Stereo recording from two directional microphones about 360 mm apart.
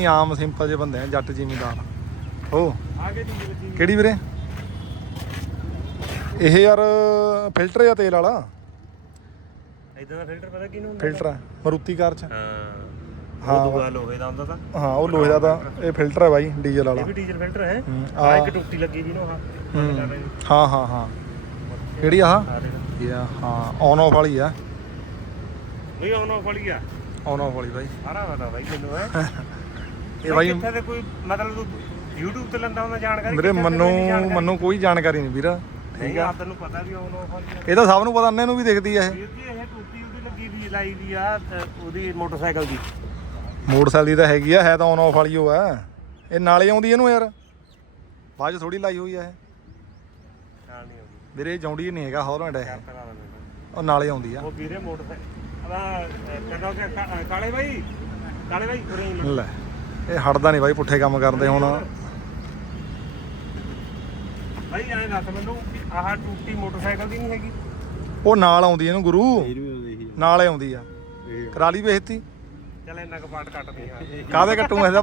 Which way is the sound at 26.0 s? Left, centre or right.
Right.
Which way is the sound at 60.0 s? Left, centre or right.
Centre.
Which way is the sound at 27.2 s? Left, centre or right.
Centre.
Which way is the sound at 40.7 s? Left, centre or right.
Centre.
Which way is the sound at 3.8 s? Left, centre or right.
Centre.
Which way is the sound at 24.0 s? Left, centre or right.
Centre.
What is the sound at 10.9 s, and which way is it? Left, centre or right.
Speech, centre.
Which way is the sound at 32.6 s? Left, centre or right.
Centre.